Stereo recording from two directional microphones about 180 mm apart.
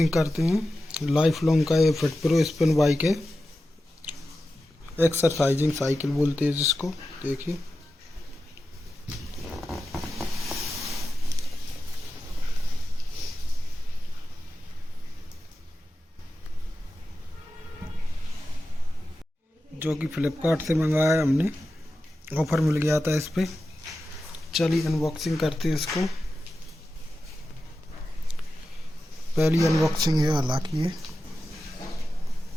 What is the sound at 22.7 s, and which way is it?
Speech, 15° right (ahead or behind).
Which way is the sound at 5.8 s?
Centre (ahead or behind).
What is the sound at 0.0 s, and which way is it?
Speech, centre (ahead or behind).